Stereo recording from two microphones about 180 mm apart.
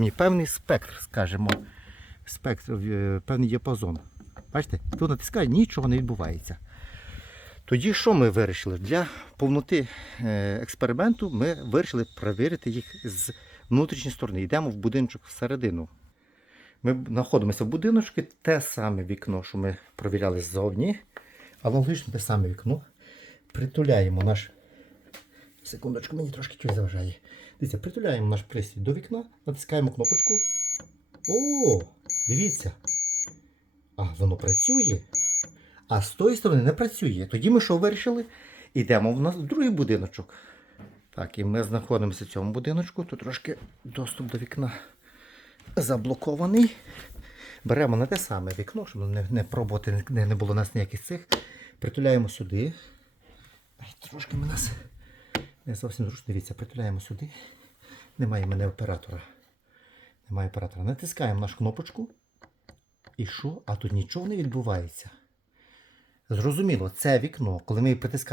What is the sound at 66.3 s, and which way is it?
Speech, 20° right (ahead or behind).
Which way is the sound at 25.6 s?
35° right (ahead or behind).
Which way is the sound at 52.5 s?
30° right (ahead or behind).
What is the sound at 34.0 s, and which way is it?
Speech, 35° right (ahead or behind).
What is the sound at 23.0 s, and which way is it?
Speech, 30° right (ahead or behind).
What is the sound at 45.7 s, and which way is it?
Speech, centre (ahead or behind).